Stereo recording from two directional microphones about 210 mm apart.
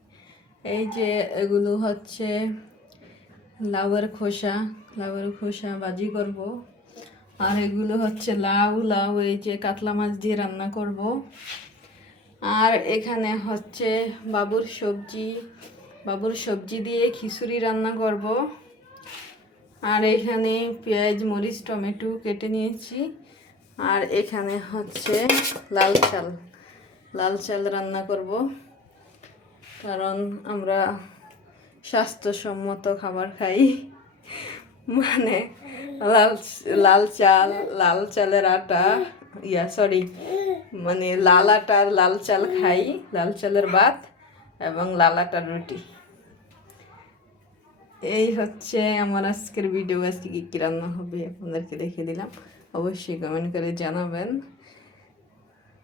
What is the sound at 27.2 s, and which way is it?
A woman's voice, 30° left (ahead or behind).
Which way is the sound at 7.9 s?
25° left (ahead or behind).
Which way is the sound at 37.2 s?
30° left (ahead or behind).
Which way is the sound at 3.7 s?
25° left (ahead or behind).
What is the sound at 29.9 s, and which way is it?
A woman's voice, 30° left (ahead or behind).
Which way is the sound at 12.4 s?
25° left (ahead or behind).